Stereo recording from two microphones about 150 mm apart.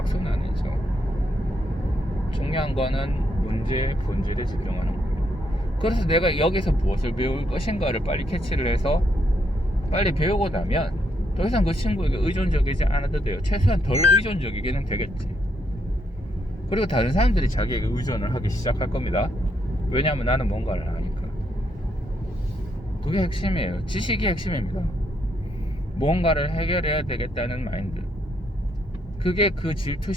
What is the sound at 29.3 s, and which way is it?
A man's voice, 40° left (ahead or behind).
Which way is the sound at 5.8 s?
35° left (ahead or behind).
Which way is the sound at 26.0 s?
40° left (ahead or behind).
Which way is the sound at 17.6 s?
25° left (ahead or behind).